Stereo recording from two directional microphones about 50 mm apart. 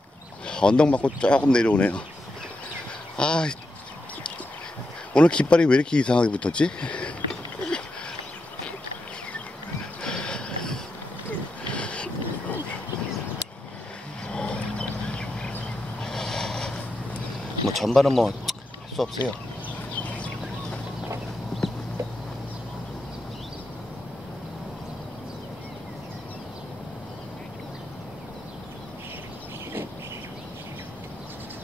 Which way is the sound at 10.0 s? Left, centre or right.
Centre.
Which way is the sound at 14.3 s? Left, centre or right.
Centre.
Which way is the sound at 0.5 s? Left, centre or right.
Centre.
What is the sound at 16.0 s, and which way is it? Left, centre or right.
Vehicle, centre.